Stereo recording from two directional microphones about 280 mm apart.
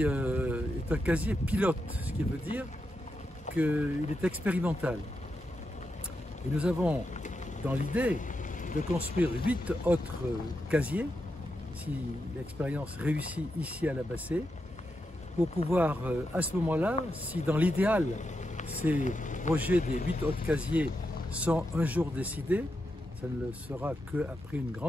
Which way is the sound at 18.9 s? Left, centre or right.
Left.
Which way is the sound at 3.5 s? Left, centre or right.
Centre.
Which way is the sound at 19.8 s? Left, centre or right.
Left.